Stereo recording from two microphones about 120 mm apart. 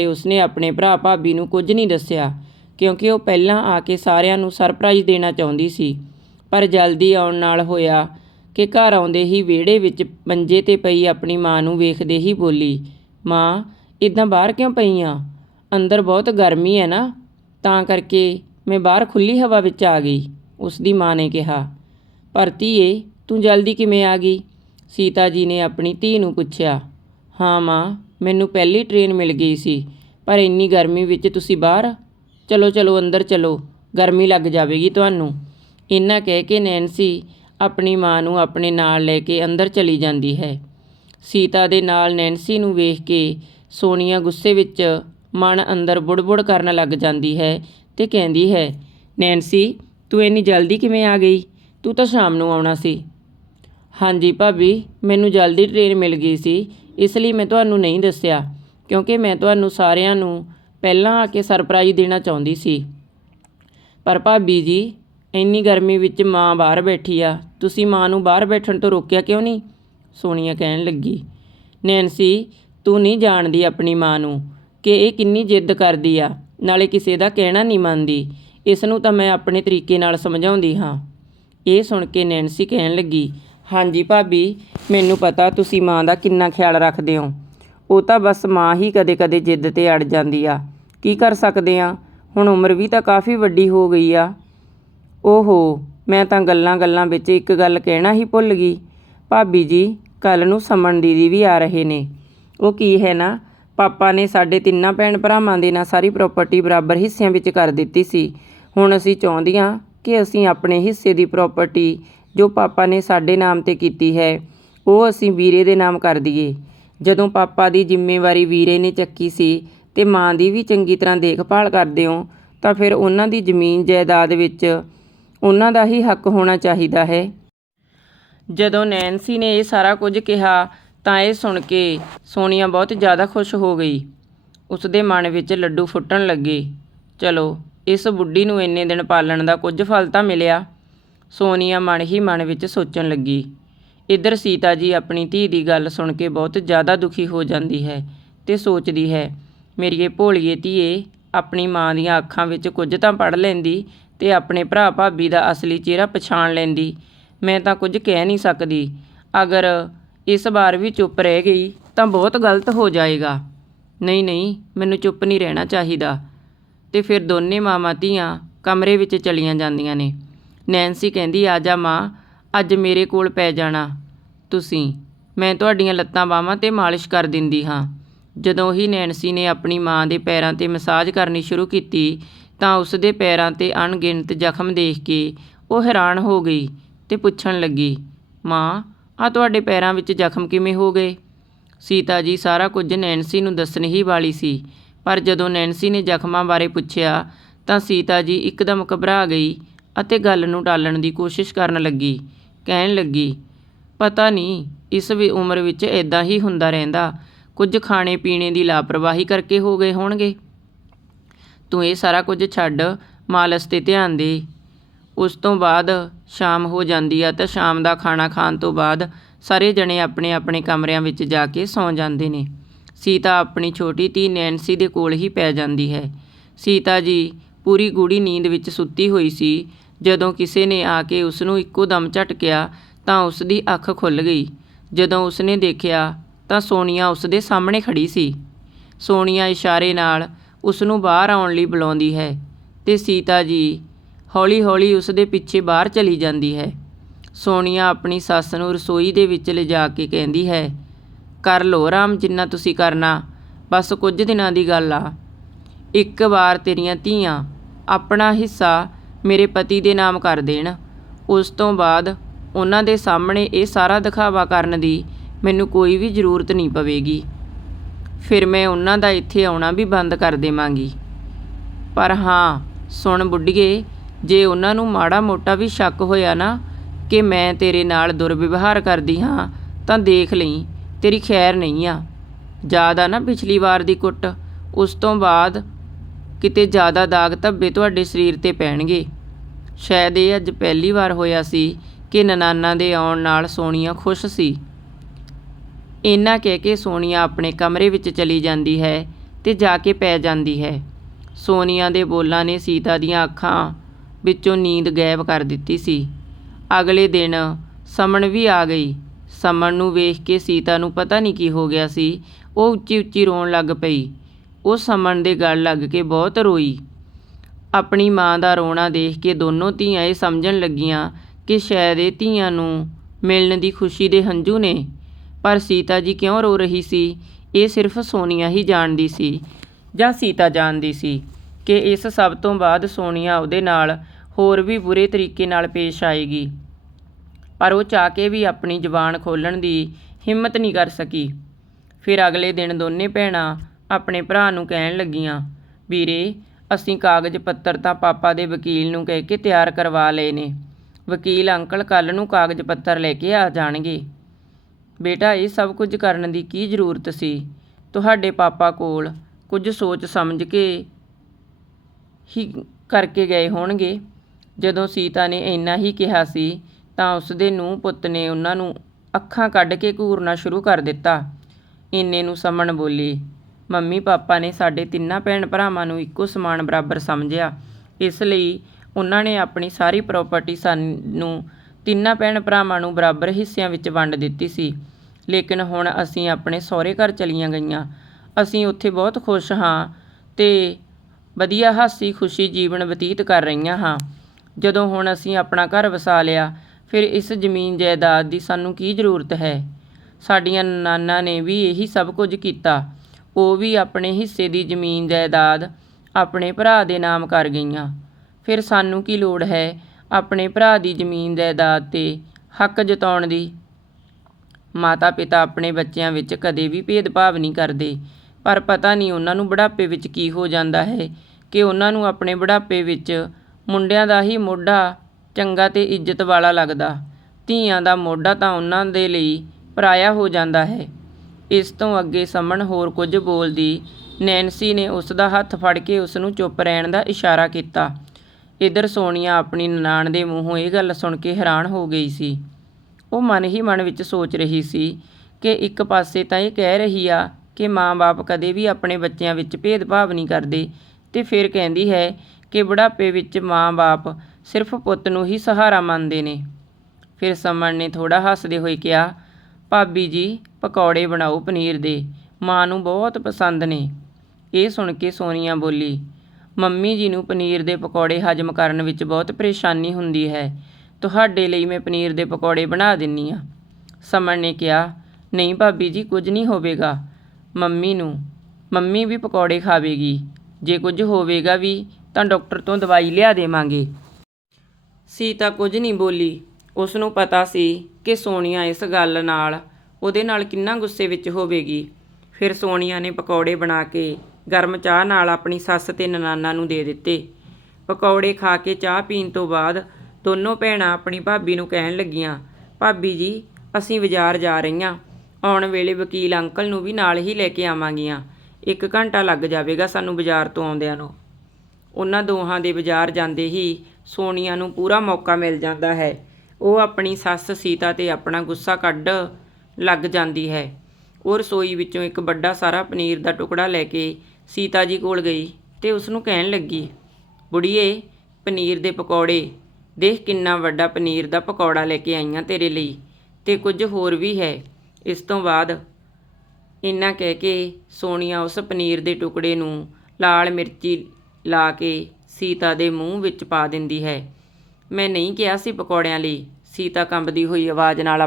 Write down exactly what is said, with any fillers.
ਉਸਨੇ ਆਪਣੇ ਭਰਾ ਭਾਬੀ ਨੂੰ ਕੁਝ ਨਹੀਂ ਦੱਸਿਆ ਕਿਉਂਕਿ ਉਹ ਪਹਿਲਾਂ ਆ ਕੇ ਸਾਰਿਆਂ ਨੂੰ ਸਰਪ੍ਰਾਈਜ਼ ਦੇਣਾ ਚਾਹੁੰਦੀ ਸੀ। ਪਰ ਜਲਦੀ ਆਉਣ ਨਾਲ ਹੋਇਆ ਕਿ ਘਰ ਆਉਂਦੇ ਹੀ ਵਿਹੜੇ ਵਿੱਚ ਮੰਜੇ 'ਤੇ ਪਈ ਆਪਣੀ ਮਾਂ ਨੂੰ ਵੇਖਦੇ ਹੀ ਬੋਲੀ, ਮਾਂ ਇੱਦਾਂ ਬਾਹਰ ਕਿਉਂ ਪਈ ਆ? ਅੰਦਰ ਬਹੁਤ ਗਰਮੀ ਹੈ ਨਾ, ਤਾਂ ਕਰਕੇ ਮੈਂ ਬਾਹਰ ਖੁੱਲ੍ਹੀ ਹਵਾ ਵਿੱਚ ਆ ਗਈ, ਉਸ ਦੀ ਮਾਂ ਨੇ ਕਿਹਾ। ਪਰ ਧੀਏ ਤੂੰ ਜਲਦੀ ਕਿਵੇਂ ਆ ਗਈ? ਸੀਤਾ ਜੀ ਨੇ ਆਪਣੀ ਧੀ ਨੂੰ ਪੁੱਛਿਆ। ਹਾਂ ਮਾਂ, ਮੈਨੂੰ ਪਹਿਲੀ ਟ੍ਰੇਨ ਮਿਲ ਗਈ ਸੀ, ਪਰ ਇੰਨੀ ਗਰਮੀ ਵਿੱਚ ਤੁਸੀਂ ਬਾਹਰ? ਚਲੋ ਚਲੋ ਅੰਦਰ ਚਲੋ, ਗਰਮੀ ਲੱਗ ਜਾਵੇਗੀ ਤੁਹਾਨੂੰ। ਇੰਨਾ ਕਹਿ ਕੇ ਨੈਂਸੀ ਆਪਣੀ ਮਾਂ ਨੂੰ ਆਪਣੇ ਨਾਲ ਲੈ ਕੇ ਅੰਦਰ ਚਲੀ ਜਾਂਦੀ ਹੈ। ਸੀਤਾ ਦੇ ਨਾਲ ਨੈਂਸੀ ਨੂੰ ਵੇਖ ਕੇ ਸੋਨੀਆ ਗੁੱਸੇ ਵਿੱਚ ਮਨ ਅੰਦਰ ਬੁੜਬੁੜ ਕਰਨ ਲੱਗ ਜਾਂਦੀ ਹੈ ਅਤੇ ਕਹਿੰਦੀ ਹੈ, ਨੈਂਸੀ ਤੂੰ ਇੰਨੀ ਜਲਦੀ ਕਿਵੇਂ ਆ ਗਈ? ਤੂੰ ਤਾਂ ਸ਼ਾਮ ਨੂੰ ਆਉਣਾ ਸੀ। ਹਾਂਜੀ ਭਾਬੀ, ਮੈਨੂੰ ਜਲਦੀ ਟ੍ਰੇਨ ਮਿਲ ਗਈ ਸੀ, ਇਸ ਲਈ ਮੈਂ ਤੁਹਾਨੂੰ ਨਹੀਂ ਦੱਸਿਆ ਕਿਉਂਕਿ ਮੈਂ ਤੁਹਾਨੂੰ ਸਾਰਿਆਂ ਨੂੰ ਪਹਿਲਾਂ ਆ ਕੇ ਸਰਪ੍ਰਾਈਜ਼ ਦੇਣਾ ਚਾਹੁੰਦੀ ਸੀ। ਪਰ ਭਾਬੀ ਜੀ, ਇੰਨੀ ਗਰਮੀ ਵਿੱਚ ਮਾਂ ਬਾਹਰ ਬੈਠੀ ਆ, ਤੁਸੀਂ ਮਾਂ ਨੂੰ ਬਾਹਰ ਬੈਠਣ ਤੋਂ ਰੋਕਿਆ ਕਿਉਂ ਨਹੀਂ? ਸੋਨੀਆ ਕਹਿਣ ਲੱਗੀ। ਨੈਂਸੀ ਤੂੰ ਨਹੀਂ ਜਾਣਦੀ ਆਪਣੀ ਮਾਂ ਨੂੰ ਕਿ ਇਹ ਕਿੰਨੀ ਜਿੱਦ ਕਰਦੀ ਆ, ਨਾਲੇ ਕਿਸੇ ਦਾ ਕਹਿਣਾ ਨਹੀਂ ਮੰਨਦੀ। ਇਸ ਨੂੰ ਤਾਂ ਮੈਂ ਆਪਣੇ ਤਰੀਕੇ ਨਾਲ ਸਮਝਾਉਂਦੀ ਹਾਂ। ਇਹ ਸੁਣ ਕੇ ਨੈਂਸੀ ਕਹਿਣ ਲੱਗੀ, ਹਾਂਜੀ ਭਾਬੀ, ਮੈਨੂੰ ਪਤਾ ਤੁਸੀਂ ਮਾਂ ਦਾ ਕਿੰਨਾ ਖਿਆਲ ਰੱਖਦੇ ਹੋ। ਉਹ ਤਾਂ ਬਸ ਮਾਂ ਹੀ ਕਦੇ ਕਦੇ ਜਿੱਦ 'ਤੇ ਅੜ ਜਾਂਦੀ ਆ, ਕੀ ਕਰ ਸਕਦੇ ਆ, ਹੁਣ ਉਮਰ ਵੀ ਤਾਂ ਕਾਫੀ ਵੱਡੀ ਹੋ ਗਈ ਆ। ਓਹੋ, ਮੈਂ ਤਾਂ ਗੱਲਾਂ ਗੱਲਾਂ ਵਿੱਚ ਇੱਕ ਗੱਲ ਕਹਿਣਾ ਹੀ ਭੁੱਲ ਗਈ। ਭਾਬੀ ਜੀ, ਕੱਲ੍ਹ ਨੂੰ ਸਮਨ ਦੀਦੀ ਵੀ ਆ ਰਹੇ ਨੇ। ਉਹ ਕੀ ਹੈ ਨਾ, ਪਾਪਾ ਨੇ ਸਾਡੇ ਤਿੰਨਾਂ ਭੈਣ ਭਰਾਵਾਂ ਦੇ ਨਾਲ ਸਾਰੀ ਪ੍ਰਾਪਰਟੀ ਬਰਾਬਰ ਹਿੱਸਿਆਂ ਵਿੱਚ ਕਰ ਦਿੱਤੀ ਸੀ। ਹੁਣ ਅਸੀਂ ਚਾਹੁੰਦੇ ਹਾਂ ਕਿ ਅਸੀਂ ਆਪਣੇ ਹਿੱਸੇ ਦੀ ਪ੍ਰਾਪਰਟੀ ਜੋ ਪਾਪਾ ਨੇ ਸਾਡੇ ਨਾਮ 'ਤੇ ਕੀਤੀ ਹੈ, ਉਹ ਅਸੀਂ ਵੀਰੇ ਦੇ ਨਾਮ ਕਰ ਦਈਏ। ਜਦੋਂ ਪਾਪਾ ਦੀ ਜ਼ਿੰਮੇਵਾਰੀ ਵੀਰੇ ਨੇ ਚੱਕੀ ਸੀ ਅਤੇ ਮਾਂ ਦੀ ਵੀ ਚੰਗੀ ਤਰ੍ਹਾਂ ਦੇਖਭਾਲ ਕਰਦੇ ਹੋ, ਤਾਂ ਫਿਰ ਉਹਨਾਂ ਦੀ ਜ਼ਮੀਨ ਜਾਇਦਾਦ ਵਿੱਚ ਉਹਨਾਂ ਦਾ ਹੀ ਹੱਕ ਹੋਣਾ ਚਾਹੀਦਾ ਹੈ। ਜਦੋਂ ਨੈਂਸੀ ਨੇ ਇਹ ਸਾਰਾ ਕੁਝ ਕਿਹਾ ਤਾਂ ਇਹ ਸੁਣ ਕੇ ਸੋਨੀਆ ਬਹੁਤ ਜ਼ਿਆਦਾ ਖੁਸ਼ ਹੋ ਗਈ। ਉਸਦੇ ਮਨ ਵਿੱਚ ਲੱਡੂ ਫੁੱਟਣ ਲੱਗੇ। ਚਲੋ, ਇਸ ਬੁੱਢੀ ਨੂੰ ਇੰਨੇ ਦਿਨ ਪਾਲਣ ਦਾ ਕੁਝ ਫਲ ਤਾਂ ਮਿਲਿਆ, ਸੋਨੀਆ ਮਨ ਹੀ ਮਨ ਵਿੱਚ ਸੋਚਣ ਲੱਗੀ। ਇੱਧਰ ਸੀਤਾ ਜੀ ਆਪਣੀ ਧੀ ਦੀ ਗੱਲ ਸੁਣ ਕੇ ਬਹੁਤ ਜ਼ਿਆਦਾ ਦੁਖੀ ਹੋ ਜਾਂਦੀ ਹੈ ਅਤੇ ਸੋਚਦੀ ਹੈ, ਮੇਰੀਏ ਭੋਲੀਏ ਧੀਏ, ਆਪਣੀ ਮਾਂ ਦੀਆਂ ਅੱਖਾਂ ਵਿੱਚ ਕੁਝ ਤਾਂ ਪੜ੍ਹ ਲੈਂਦੀ ਅਤੇ ਆਪਣੇ ਭਰਾ ਭਾਬੀ ਦਾ ਅਸਲੀ ਚਿਹਰਾ ਪਛਾਣ ਲੈਂਦੀ। ਮੈਂ ਤਾਂ ਕੁਝ ਕਹਿ ਨਹੀਂ ਸਕਦੀ, ਅਗਰ ਇਸ ਵਾਰ ਵੀ ਚੁੱਪ ਰਹਿ ਗਈ ਤਾਂ ਬਹੁਤ ਗਲਤ ਹੋ ਜਾਏਗਾ। ਨਹੀਂ ਨਹੀਂ, ਮੈਨੂੰ ਚੁੱਪ ਨਹੀਂ ਰਹਿਣਾ ਚਾਹੀਦਾ। ਅਤੇ ਫਿਰ ਦੋਨੇ ਮਾਵਾਂ ਧੀਆਂ ਕਮਰੇ ਵਿੱਚ ਚਲੀਆਂ ਜਾਂਦੀਆਂ ਨੇ। ਨੈਂਸੀ ਕਹਿੰਦੀ, ਆ ਜਾ ਮਾਂ, ਅੱਜ ਮੇਰੇ ਕੋਲ ਪੈ ਜਾਣਾ ਤੁਸੀਂ, ਮੈਂ ਤੁਹਾਡੀਆਂ ਲੱਤਾਂ ਬਾਹਾਂ 'ਤੇ ਮਾਲਿਸ਼ ਕਰ ਦਿੰਦੀ ਹਾਂ। ਜਦੋਂ ਹੀ ਨੈਂਸੀ ਨੇ ਆਪਣੀ ਮਾਂ ਦੇ ਪੈਰਾਂ 'ਤੇ ਮਸਾਜ ਕਰਨੀ ਸ਼ੁਰੂ ਕੀਤੀ ਤਾਂ ਉਸ ਦੇ ਪੈਰਾਂ 'ਤੇ ਅਣਗਿਣਤ ਜ਼ਖਮ ਦੇਖ ਕੇ ਉਹ ਹੈਰਾਨ ਹੋ ਗਈ ਅਤੇ ਪੁੱਛਣ ਲੱਗੀ, ਮਾਂ ਆ ਤੁਹਾਡੇ ਪੈਰਾਂ ਵਿੱਚ ਜ਼ਖਮ ਕਿਵੇਂ ਹੋ ਗਏ? ਸੀਤਾ ਜੀ ਸਾਰਾ ਕੁਝ ਨੈਂਸੀ ਨੂੰ ਦੱਸਣ ਹੀ ਵਾਲੀ ਸੀ, ਪਰ ਜਦੋਂ ਨੈਂਸੀ ਨੇ ਜ਼ਖਮਾਂ ਬਾਰੇ ਪੁੱਛਿਆ ਤਾਂ ਸੀਤਾ ਜੀ ਇੱਕਦਮ ਘਬਰਾ ਗਈ ਅਤੇ ਗੱਲ ਨੂੰ ਟਾਲਣ ਦੀ ਕੋਸ਼ਿਸ਼ ਕਰਨ ਲੱਗੀ। ਕਹਿਣ ਲੱਗੀ, ਪਤਾ ਨਹੀਂ, ਇਸ ਵੀ ਉਮਰ ਵਿੱਚ ਇੱਦਾਂ ਹੀ ਹੁੰਦਾ ਰਹਿੰਦਾ, ਕੁਝ ਖਾਣੇ ਪੀਣੇ ਦੀ ਲਾਪਰਵਾਹੀ ਕਰਕੇ ਹੋ ਗਏ ਹੋਣਗੇ। ਤੂੰ ਇਹ ਸਾਰਾ ਕੁਝ ਛੱਡ, ਮਾਲਸ਼ 'ਤੇ ਧਿਆਨ ਦੇ। ਉਸ ਤੋਂ ਬਾਅਦ ਸ਼ਾਮ ਹੋ ਜਾਂਦੀ ਆ ਤਾਂ ਸ਼ਾਮ ਦਾ ਖਾਣਾ ਖਾਣ ਤੋਂ ਬਾਅਦ ਸਾਰੇ ਜਣੇ ਆਪਣੇ ਆਪਣੇ ਕਮਰਿਆਂ ਵਿੱਚ ਜਾ ਕੇ ਸੌਂ ਜਾਂਦੇ ਨੇ। ਸੀਤਾ ਆਪਣੀ ਛੋਟੀ ਧੀ ਨੈਂਸੀ ਦੇ ਕੋਲ ਹੀ ਪੈ ਜਾਂਦੀ ਹੈ। ਸੀਤਾ ਜੀ ਪੂਰੀ ਗੂੜੀ ਨੀਂਦ ਵਿੱਚ ਸੁੱਤੀ ਹੋਈ ਸੀ। ਜਦੋਂ ਕਿਸੇ ਨੇ ਆ ਕੇ ਉਸ ਨੂੰ ਇੱਕੋ ਦਮ ਝਟਕਿਆ ਤਾਂ ਉਸ ਦੀ ਅੱਖ ਖੁੱਲ੍ਹ ਗਈ। ਜਦੋਂ ਉਸਨੇ ਦੇਖਿਆ ਤਾਂ ਸੋਨੀਆ ਉਸ ਦੇ ਸਾਹਮਣੇ ਖੜੀ ਸੀ। ਸੋਨੀਆ ਇਸ਼ਾਰੇ ਨਾਲ ਉਸ ਨੂੰ ਬਾਹਰ ਆਉਣ ਲਈ ਬੁਲਾਉਂਦੀ ਹੈ ਅਤੇ ਸੀਤਾ ਜੀ ਹੌਲੀ ਹੌਲੀ ਉਸ ਦੇ ਪਿੱਛੇ ਬਾਹਰ ਚਲੀ ਜਾਂਦੀ ਹੈ। ਸੋਨੀਆ ਆਪਣੀ ਸੱਸ ਨੂੰ ਰਸੋਈ ਦੇ ਵਿੱਚ ਲਿਜਾ ਕੇ ਕਹਿੰਦੀ ਹੈ, ਕਰ ਲਓ ਆਰਾਮ ਜਿੰਨਾ ਤੁਸੀਂ ਕਰਨਾ, ਬਸ ਕੁਝ ਦਿਨਾਂ ਦੀ ਗੱਲ ਆ। ਇੱਕ ਵਾਰ ਤੇਰੀਆਂ ਧੀਆਂ ਆਪਣਾ ਹਿੱਸਾ ਮੇਰੇ ਪਤੀ ਦੇ ਨਾਮ ਕਰ ਦੇਣ, ਉਸ ਤੋਂ ਬਾਅਦ ਉਹਨਾਂ ਦੇ ਸਾਹਮਣੇ ਇਹ ਸਾਰਾ ਦਿਖਾਵਾ ਕਰਨ ਦੀ ਮੈਨੂੰ ਕੋਈ ਵੀ ਜ਼ਰੂਰਤ ਨਹੀਂ ਪਵੇਗੀ। ਫਿਰ ਮੈਂ ਉਹਨਾਂ ਦਾ ਇੱਥੇ ਆਉਣਾ ਵੀ ਬੰਦ ਕਰ ਦੇਵਾਂਗੀ। ਪਰ ਹਾਂ ਸੁਣ ਬੁੱਢੀਏ, ਜੇ ਉਹਨਾਂ ਨੂੰ ਮਾੜਾ ਮੋਟਾ ਵੀ ਸ਼ੱਕ ਹੋਇਆ ਨਾ ਕਿ ਮੈਂ ਤੇਰੇ ਨਾਲ ਦੁਰਵਿਵਹਾਰ ਕਰਦੀ ਹਾਂ ਤਾਂ ਦੇਖ ਲਈ, ਤੇਰੀ ਖੈਰ ਨਹੀਂ ਆ। ਜ਼ਿਆਦਾ ਨਾ ਪਿਛਲੀ ਵਾਰ ਦੀ ਕੁੱਟ, ਉਸ ਤੋਂ ਬਾਅਦ ਕਿਤੇ ਜ਼ਿਆਦਾ ਦਾਗ ਧੱਬੇ ਤੁਹਾਡੇ ਸਰੀਰ 'ਤੇ ਪੈਣਗੇ। ਸ਼ਾਇਦ ਇਹ ਅੱਜ ਪਹਿਲੀ ਵਾਰ ਹੋਇਆ ਸੀ ਕਿ ਨਨਾਨਾ ਦੇ ਆਉਣ ਨਾਲ ਸੋਨੀਆ ਖੁਸ਼ ਸੀ। ਇੰਨਾ ਕਹਿ ਕੇ ਸੋਨੀਆ ਆਪਣੇ ਕਮਰੇ ਵਿੱਚ ਚਲੀ ਜਾਂਦੀ ਹੈ ਤੇ ਜਾ ਕੇ ਪੈ ਜਾਂਦੀ ਹੈ। ਸੋਨੀਆ ਦੇ ਬੋਲਾਂ ਨੇ ਸੀਤਾ ਦੀਆਂ ਅੱਖਾਂ ਵਿੱਚੋਂ ਨੀਂਦ ਗਾਇਬ ਕਰ ਦਿੱਤੀ ਸੀ। ਅਗਲੇ ਦਿਨ ਸਮਨ ਵੀ ਆ ਗਈ। ਸਮਨ ਨੂੰ ਵੇਖ ਕੇ ਸੀਤਾ ਨੂੰ ਪਤਾ ਨਹੀਂ ਕੀ ਹੋ ਗਿਆ ਸੀ। ਉਹ ਉੱਚੀ ਉੱਚੀ ਰੋਣ ਲੱਗ ਪਈ। ਉਹ ਸਮਨ ਦੇ ਗਲ ਲੱਗ ਕੇ ਬਹੁਤ ਰੋਈ। ਆਪਣੀ ਮਾਂ ਦਾ ਰੋਣਾ ਦੇਖ ਕੇ ਦੋਨੋਂ ਧੀਆਂ ਇਹ ਸਮਝਣ ਲੱਗੀਆਂ ਕਿ ਸ਼ਾਇਦ ਇਹ ਧੀਆਂ ਨੂੰ ਮਿਲਣ ਦੀ ਖੁਸ਼ੀ ਦੇ ਹੰਝੂ ਨੇ। ਪਰ ਸੀਤਾ ਜੀ ਕਿਉਂ ਰੋ ਰਹੀ ਸੀ, ਇਹ ਸਿਰਫ ਸੋਨੀਆ ਹੀ ਜਾਣਦੀ ਸੀ ਜਾਂ ਸੀਤਾ ਜਾਣਦੀ ਸੀ ਕਿ ਇਸ ਸਭ ਤੋਂ ਬਾਅਦ ਸੋਨੀਆ ਉਹਦੇ ਨਾਲ ਹੋਰ ਵੀ ਬੁਰੇ ਤਰੀਕੇ ਨਾਲ ਪੇਸ਼ ਆਏਗੀ। ਪਰ ਉਹ ਚਾਹ ਕੇ ਵੀ ਆਪਣੀ ਜ਼ੁਬਾਨ ਖੋਲ੍ਹਣ ਦੀ ਹਿੰਮਤ ਨਹੀਂ ਕਰ ਸਕੀ। ਫਿਰ ਅਗਲੇ ਦਿਨ ਦੋਨੇ ਭੈਣਾਂ ਆਪਣੇ ਭਰਾ ਨੂੰ ਕਹਿਣ ਲੱਗੀਆਂ, ਵੀਰੇ ਅਸੀਂ ਕਾਗਜ਼ ਪੱਤਰ ਤਾਂ ਪਾਪਾ ਦੇ ਵਕੀਲ ਨੂੰ ਕਹਿ ਕੇ ਤਿਆਰ ਕਰਵਾ ਲਏ ਨੇ। ਵਕੀਲ ਅੰਕਲ ਕੱਲ੍ਹ ਨੂੰ ਕਾਗਜ਼ ਪੱਤਰ ਲੈ ਕੇ ਆ ਜਾਣਗੇ। ਬੇਟਾ ਇਹ ਸਭ ਕੁਝ ਕਰਨ ਦੀ ਕੀ ਜ਼ਰੂਰਤ ਸੀ? ਤੁਹਾਡੇ ਪਾਪਾ ਕੋਲ ਕੁਝ ਸੋਚ ਸਮਝ ਕੇ ਹੀ ਕਰਕੇ ਗਏ ਹੋਣਗੇ। ਜਦੋਂ ਸੀਤਾ ਨੇ ਇੰਨਾ ਹੀ ਕਿਹਾ ਸੀ ਤਾਂ ਉਸਦੇ ਨੂੰਹ ਪੁੱਤ ਨੇ ਉਹਨਾਂ ਨੂੰ ਅੱਖਾਂ ਕੱਢ ਕੇ ਘੂਰਨਾ ਸ਼ੁਰੂ ਕਰ ਦਿੱਤਾ। ਇੰਨੇ ਨੂੰ ਸਮਨ ਬੋਲੀ, ਮੰਮੀ ਪਾਪਾ ਨੇ ਸਾਡੇ ਤਿੰਨਾਂ ਭੈਣ ਭਰਾਵਾਂ ਨੂੰ ਇੱਕੋ ਸਮਾਨ ਬਰਾਬਰ ਸਮਝਿਆ, ਇਸ ਲਈ ਉਹਨਾਂ ਨੇ ਆਪਣੀ ਸਾਰੀ ਪ੍ਰੋਪਰਟੀ ਸਾਨੂੰ ਤਿੰਨਾਂ ਭੈਣ ਭਰਾਵਾਂ ਨੂੰ ਬਰਾਬਰ ਹਿੱਸਿਆਂ ਵਿੱਚ ਵੰਡ ਦਿੱਤੀ ਸੀ। ਲੇਕਿਨ ਹੁਣ ਅਸੀਂ ਆਪਣੇ ਸਹੁਰੇ ਘਰ ਚਲੀਆਂ ਗਈਆਂ। ਅਸੀਂ ਉੱਥੇ ਬਹੁਤ ਖੁਸ਼ ਹਾਂ ਅਤੇ ਵਧੀਆ ਹਾਸੀ ਖੁਸ਼ੀ ਜੀਵਨ ਬਤੀਤ ਕਰ ਰਹੀਆਂ ਹਾਂ। ਜਦੋਂ ਹੁਣ ਅਸੀਂ ਆਪਣਾ ਘਰ ਵਸਾ ਲਿਆ, ਫਿਰ ਇਸ ਜ਼ਮੀਨ ਜਾਇਦਾਦ ਦੀ ਸਾਨੂੰ ਕੀ ਜ਼ਰੂਰਤ ਹੈ? ਸਾਡੀਆਂ ਨਾਨਾ ਨੇ ਵੀ ਇਹੀ ਸਭ ਕੁਝ ਕੀਤਾ। ਉਹ ਵੀ ਆਪਣੇ ਹਿੱਸੇ ਦੀ ਜ਼ਮੀਨ ਜਾਇਦਾਦ ਆਪਣੇ ਭਰਾ ਦੇ ਨਾਮ ਕਰ ਗਈਆਂ। ਫਿਰ ਸਾਨੂੰ ਕੀ ਲੋੜ ਹੈ ਆਪਣੇ ਭਰਾ ਦੀ ਜ਼ਮੀਨ ਜਾਇਦਾਦ 'ਤੇ ਹੱਕ ਜਤਾਉਣ ਦੀ? ਮਾਤਾ ਪਿਤਾ ਆਪਣੇ ਬੱਚਿਆਂ ਵਿੱਚ ਕਦੇ ਵੀ ਭੇਦਭਾਵ ਨਹੀਂ ਕਰਦੇ, ਪਰ ਪਤਾ ਨਹੀਂ ਉਹਨਾਂ ਨੂੰ ਬੁਢਾਪੇ ਵਿੱਚ ਕੀ ਹੋ ਜਾਂਦਾ ਹੈ ਕਿ ਉਹਨਾਂ ਨੂੰ ਆਪਣੇ ਬੁਢਾਪੇ ਵਿੱਚ ਮੁੰਡਿਆਂ ਦਾ ਹੀ ਮੋਢਾ ਚੰਗਾ ਅਤੇ ਇੱਜ਼ਤ ਵਾਲਾ ਲੱਗਦਾ। ਧੀਆਂ ਦਾ ਮੋਢਾ ਤਾਂ ਉਹਨਾਂ ਦੇ ਲਈ ਪਰਾਇਆ ਹੋ ਜਾਂਦਾ ਹੈ। ਇਸ ਤੋਂ ਅੱਗੇ ਸਮਨ ਹੋਰ ਕੁਝ ਬੋਲਦੀ, ਨੈਨਸੀ ਨੇ ਉਸ ਦਾ ਹੱਥ ਫੜ ਕੇ ਉਸ ਨੂੰ ਚੁੱਪ ਰਹਿਣ ਦਾ ਇਸ਼ਾਰਾ ਕੀਤਾ। ਇੱਧਰ ਸੋਨੀਆ ਆਪਣੀ ਨਨਾਣ ਦੇ ਮੂੰਹੋਂ ਇਹ ਗੱਲ ਸੁਣ ਕੇ ਹੈਰਾਨ ਹੋ ਗਈ ਸੀ। ਉਹ ਮਨ ਹੀ ਮਨ ਵਿੱਚ ਸੋਚ ਰਹੀ ਸੀ ਕਿ ਇੱਕ ਪਾਸੇ ਤਾਂ ਇਹ ਕਹਿ ਰਹੀ ਆ ਕਿ ਮਾਂ-ਬਾਪ ਕਦੇ ਵੀ ਆਪਣੇ ਬੱਚਿਆਂ ਵਿੱਚ ਭੇਦਭਾਵ ਨਹੀਂ ਕਰਦੇ, ਅਤੇ ਫਿਰ ਕਹਿੰਦੀ ਹੈ ਕਿ ਬੁਢਾਪੇ ਵਿੱਚ ਮਾਂ-ਬਾਪ ਸਿਰਫ ਪੁੱਤ ਨੂੰ ਹੀ ਸਹਾਰਾ ਮੰਨਦੇ ਨੇ। ਫਿਰ ਸਮਨ ਨੇ ਥੋੜ੍ਹਾ ਹੱਸਦੇ ਹੋਏ ਕਿਹਾ, ਭਾਬੀ ਜੀ ਪਕੌੜੇ ਬਣਾਓ ਪਨੀਰ ਦੇ, ਮਾਂ ਨੂੰ ਬਹੁਤ ਪਸੰਦ ਨੇ। ਇਹ ਸੁਣ ਕੇ ਸੋਨੀਆ ਬੋਲੀ, ਮੰਮੀ ਜੀ ਨੂੰ ਪਨੀਰ ਦੇ ਪਕੌੜੇ ਹਜ਼ਮ ਕਰਨ ਵਿੱਚ ਬਹੁਤ ਪਰੇਸ਼ਾਨੀ ਹੁੰਦੀ ਹੈ। ਤੁਹਾਡੇ ਲਈ ਮੈਂ ਪਨੀਰ ਦੇ ਪਕੌੜੇ ਬਣਾ ਦਿੰਦੀ ਹਾਂ। ਸਮਨ ਨੇ ਕਿਹਾ, ਨਹੀਂ ਭਾਬੀ ਜੀ ਕੁਝ ਨਹੀਂ ਹੋਵੇਗਾ। ਮੰਮੀ ਨੂੰ ਮੰਮੀ ਵੀ ਪਕੌੜੇ ਖਾਵੇਗੀ। ਜੇ ਕੁਝ ਹੋਵੇਗਾ ਵੀ ਤਾਂ ਡਾਕਟਰ ਤੋਂ ਦਵਾਈ ਲਿਆ ਦੇਵਾਂਗੇ। ਸੀਤਾ ਕੁਝ ਨਹੀਂ ਬੋਲੀ। ਉਸ ਨੂੰ ਪਤਾ ਸੀ ਕਿ ਸੋਨੀਆ ਇਸ ਗੱਲ ਨਾਲ ਉਹਦੇ ਨਾਲ ਕਿੰਨਾ ਗੁੱਸੇ ਵਿੱਚ ਹੋਵੇਗੀ। ਫਿਰ ਸੋਨੀਆ ਨੇ ਪਕੌੜੇ ਬਣਾ ਕੇ ਗਰਮ ਚਾਹ ਨਾਲ ਆਪਣੀ ਸੱਸ ਅਤੇ ਨਨਾਨਾ ਨੂੰ ਦੇ ਦਿੱਤੇ। ਪਕੌੜੇ ਖਾ ਕੇ ਚਾਹ ਪੀਣ ਤੋਂ ਬਾਅਦ ਦੋਨੋਂ ਭੈਣਾਂ ਆਪਣੀ ਭਾਬੀ ਨੂੰ ਕਹਿਣ ਲੱਗੀਆਂ, ਭਾਬੀ ਜੀ ਅਸੀਂ ਬਾਜ਼ਾਰ ਜਾ ਰਹੀਆਂ, ਆਉਣ ਵੇਲੇ ਵਕੀਲ ਅੰਕਲ ਨੂੰ ਵੀ ਨਾਲ ਹੀ ਲੈ ਕੇ ਆਵਾਂਗੀਆਂ। ਇੱਕ ਘੰਟਾ ਲੱਗ ਜਾਵੇਗਾ ਸਾਨੂੰ ਬਾਜ਼ਾਰ ਤੋਂ ਆਉਂਦਿਆਂ ਨੂੰ। ਉਹਨਾਂ ਦੋਹਾਂ ਦੇ ਬਾਜ਼ਾਰ ਜਾਂਦੇ ਹੀ ਸੋਨੀਆ ਨੂੰ ਪੂਰਾ ਮੌਕਾ ਮਿਲ ਜਾਂਦਾ ਹੈ। ਉਹ ਆਪਣੀ ਸੱਸ ਸੀਤਾ 'ਤੇ ਆਪਣਾ ਗੁੱਸਾ ਕੱਢ ਲੱਗ ਜਾਂਦੀ ਹੈ। ਉਹ ਰਸੋਈ ਵਿੱਚੋਂ ਇੱਕ ਵੱਡਾ ਸਾਰਾ ਪਨੀਰ ਦਾ ਟੁਕੜਾ ਲੈ ਕੇ ਸੀਤਾ ਜੀ ਕੋਲ ਗਈ ਅਤੇ ਉਸ ਨੂੰ ਕਹਿਣ ਲੱਗੀ, ਬੁੜੀਏ ਪਨੀਰ ਦੇ ਪਕੌੜੇ ਦੇਖ, ਕਿੰਨਾ ਵੱਡਾ ਪਨੀਰ ਦਾ ਪਕੌੜਾ ਲੈ ਕੇ ਆਈਆਂ ਤੇਰੇ ਲਈ, ਅਤੇ ਕੁਝ ਹੋਰ ਵੀ ਹੈ। ਇਸ ਤੋਂ ਬਾਅਦ ਇੰਨਾ ਕਹਿ ਕੇ ਸੋਨੀਆ ਉਸ ਪਨੀਰ ਦੇ ਟੁਕੜੇ ਨੂੰ ਲਾਲ ਮਿਰਚੀ ਲਾ ਕੇ ਸੀਤਾ ਦੇ ਮੂੰਹ ਵਿੱਚ ਪਾ ਦਿੰਦੀ ਹੈ। ਮੈਂ ਨਹੀਂ ਕਿਹਾ ਸੀ ਪਕੌੜਿਆਂ ਲਈ, ਸੀਤਾ ਕੰਬਦੀ ਹੋਈ ਆਵਾਜ਼ ਨਾਲ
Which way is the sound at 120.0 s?
25° right (ahead or behind).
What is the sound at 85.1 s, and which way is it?
Speech, 35° right (ahead or behind).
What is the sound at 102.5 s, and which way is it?
Speech, 30° right (ahead or behind).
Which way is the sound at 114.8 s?
30° right (ahead or behind).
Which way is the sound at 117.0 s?
25° right (ahead or behind).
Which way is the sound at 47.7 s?
50° right (ahead or behind).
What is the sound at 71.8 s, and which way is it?
Speech, 45° right (ahead or behind).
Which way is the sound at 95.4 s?
25° left (ahead or behind).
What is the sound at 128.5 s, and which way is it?
Speech, 10° right (ahead or behind).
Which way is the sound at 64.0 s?
50° right (ahead or behind).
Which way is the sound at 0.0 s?
45° right (ahead or behind).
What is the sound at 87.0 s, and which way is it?
Speech, 25° left (ahead or behind).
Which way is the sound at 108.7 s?
30° left (ahead or behind).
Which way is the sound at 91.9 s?
35° left (ahead or behind).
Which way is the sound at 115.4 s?
25° left (ahead or behind).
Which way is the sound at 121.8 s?
25° left (ahead or behind).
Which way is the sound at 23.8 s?
50° right (ahead or behind).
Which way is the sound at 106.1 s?
25° left (ahead or behind).